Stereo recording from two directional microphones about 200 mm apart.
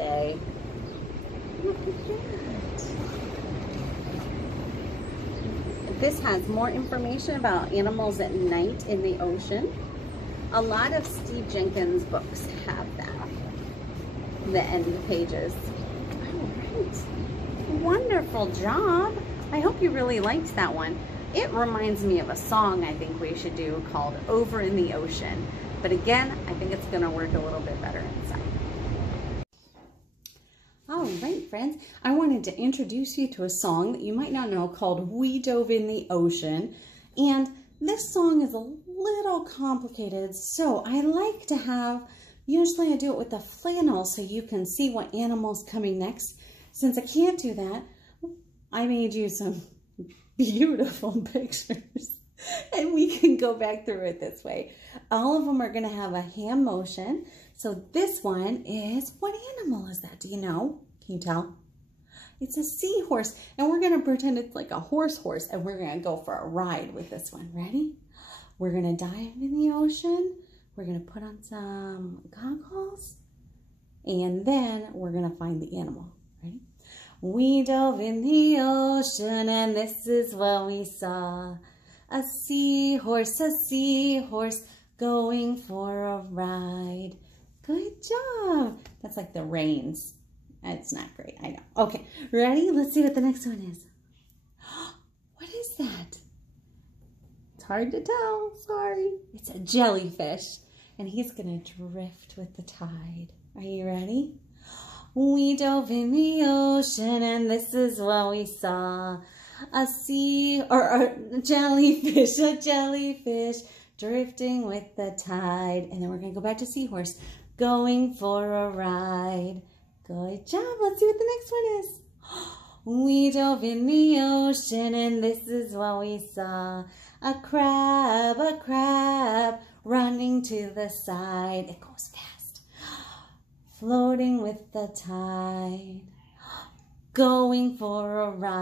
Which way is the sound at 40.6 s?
15° left (ahead or behind).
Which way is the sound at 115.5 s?
15° left (ahead or behind).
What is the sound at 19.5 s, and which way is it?
A woman's voice, 10° left (ahead or behind).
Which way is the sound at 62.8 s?
15° left (ahead or behind).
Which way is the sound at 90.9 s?
15° left (ahead or behind).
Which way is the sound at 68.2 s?
15° left (ahead or behind).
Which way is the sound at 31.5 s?
15° left (ahead or behind).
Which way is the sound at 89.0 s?
20° left (ahead or behind).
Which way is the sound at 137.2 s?
15° left (ahead or behind).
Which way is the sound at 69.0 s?
15° left (ahead or behind).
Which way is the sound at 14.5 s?
15° left (ahead or behind).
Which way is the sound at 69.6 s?
15° left (ahead or behind).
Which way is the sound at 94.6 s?
20° left (ahead or behind).